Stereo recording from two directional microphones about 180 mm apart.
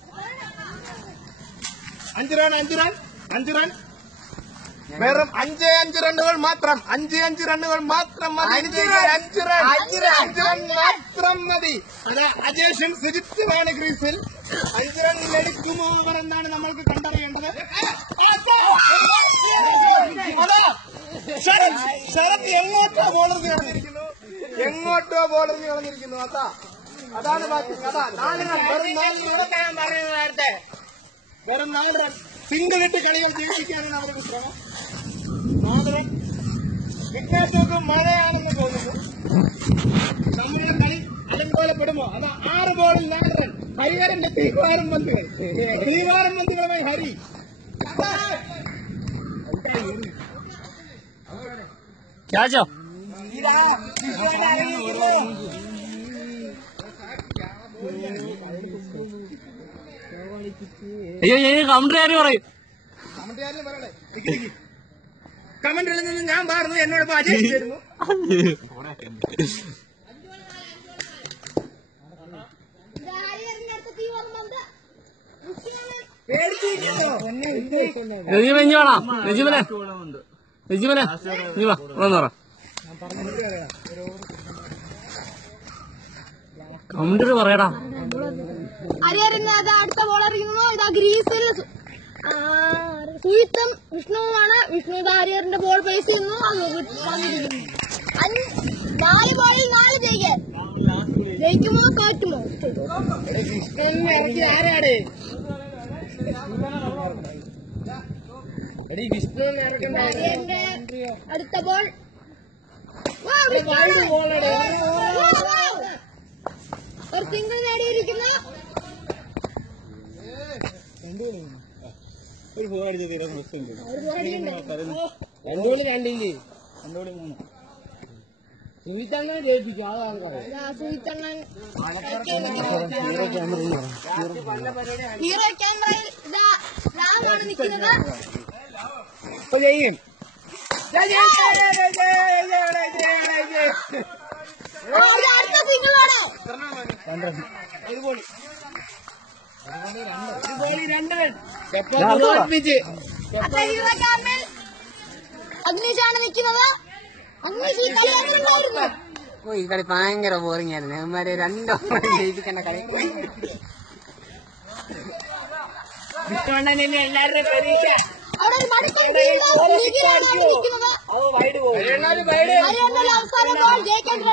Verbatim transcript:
അഞ്ച് റൺ അഞ്ച് റൺ അഞ്ച് റൺ വെറും അഞ്ച് അഞ്ച് റണ്ണുകൾ മാത്രം അഞ്ച് അഞ്ച് റണ്ണുകൾ മാത്രം മതി അഞ്ച് റൺ അഞ്ച് റൺ മാത്രം മതി. അത് അജേഷൻ സുജിത്തുമാണ് ക്രീസിൽ. അഞ്ച് റൺ ലഭിക്കുമോ അവർ എന്നാണ് നമ്മൾക്ക് കണ്ടറിയേണ്ടത്. ശരത് എങ്ങോട്ടോ ബോളറിഞ്ഞ് കളഞ്ഞിരിക്കുന്നു എങ്ങോട്ടോ ബോളറിഞ്ഞ് കളഞ്ഞിരിക്കുന്നു അതാ അതാണ് ബാറ്റിംഗ്. അതാ നാല് റൺ വെറും നാല് റൺ വെറും നാല് റൺ സിംഗിൾ ഇട്ട് കളികൾ ജയിപ്പിക്കാനാണ് അവരുടെ ശ്രമം. നാല് റൺ വിഘ്നേശ്വർക്ക് മഴയാണെന്ന് തോന്നുന്നു. നമ്മുടെ കളി അലങ്കോലപ്പെടുമോ? അതാ ആറ് ബോളിൽ നാല് റൺ. ഹരിഹരന്റെ തീവാരം പന്തുകൾ തീവാരം പന്തുകളുമായി ഹരി രാജോ അയ്യോ കമന്ററി പറയും കമന്ററിയിൽ നിന്ന് ഞാൻ പാടുന്നു എന്നോട് അജയ് തരുന്നു. കമന്ററി പറയടാ. അടുത്ത ബോൾ അറിയുന്നു. ഇതാ ഗ്രീസിൽ സുജിത്തും വിഷ്ണുവുമാണ്. വിഷ്ണു ഇതാ ഹരിഹരന്റെ ബോൾ പ്ലേസ് ചെയ്യുന്നു. നാല് ബോളിൽ നാല് ജയിക്കാൻ ജയിക്കുമോ കാറ്റുമോ? ആരാടേ അടുത്ത ബോൾ ഒരു സിംഗിൾ നേടിയിരിക്കുന്നു. ഒരു ഫോർവേഡ് രണ്ടോളി രണ്ടില്ലേ രണ്ടോളി മൂന്ന് സുഹിത്തണ്ണൻ ജയിപ്പിക്കും. സുഹിത്തണ്ണൻ ഹീറോ ക്യാമറയിൽ ലാവാണ് നിൽക്കുന്നത്. ചെയ്യും അഗ്നീഷാണ് നിൽക്കുന്നത്. ഈ കളി ഭയങ്കര ബോറിംഗ് ആയിരുന്നു. അവന്മാര് രണ്ടോ ജയിപ്പിക്കേണ്ട കളി. എല്ലാവരുടെയും പ്രതീക്ഷ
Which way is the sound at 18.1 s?
45° right (ahead or behind).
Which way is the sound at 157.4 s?
30° left (ahead or behind).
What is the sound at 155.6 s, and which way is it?
A woman's voice, 15° left (ahead or behind).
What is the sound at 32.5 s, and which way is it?
Speech, 45° right (ahead or behind).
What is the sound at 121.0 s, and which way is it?
Speech, 45° right (ahead or behind).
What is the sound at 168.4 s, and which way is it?
A child's voice, 35° left (ahead or behind).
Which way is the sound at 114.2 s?
35° left (ahead or behind).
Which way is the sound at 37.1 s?
45° right (ahead or behind).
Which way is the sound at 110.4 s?
40° right (ahead or behind).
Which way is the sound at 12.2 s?
55° right (ahead or behind).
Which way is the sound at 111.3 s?
25° right (ahead or behind).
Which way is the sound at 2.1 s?
50° right (ahead or behind).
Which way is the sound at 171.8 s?
45° left (ahead or behind).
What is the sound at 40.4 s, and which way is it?
Speech, 45° right (ahead or behind).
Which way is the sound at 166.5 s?
50° right (ahead or behind).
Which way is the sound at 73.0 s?
35° right (ahead or behind).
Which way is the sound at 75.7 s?
45° right (ahead or behind).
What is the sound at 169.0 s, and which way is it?
A child's voice, 40° right (ahead or behind).